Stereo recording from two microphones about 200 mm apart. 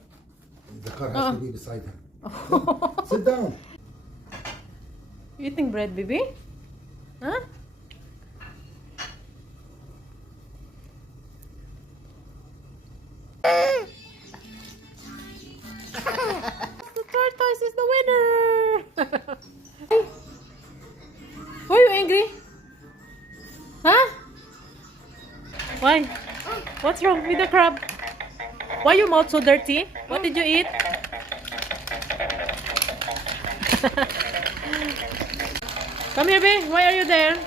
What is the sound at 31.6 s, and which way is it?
Music, 40° left (ahead or behind).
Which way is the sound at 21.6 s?
10° left (ahead or behind).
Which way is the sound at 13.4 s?
Centre (ahead or behind).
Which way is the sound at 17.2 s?
35° right (ahead or behind).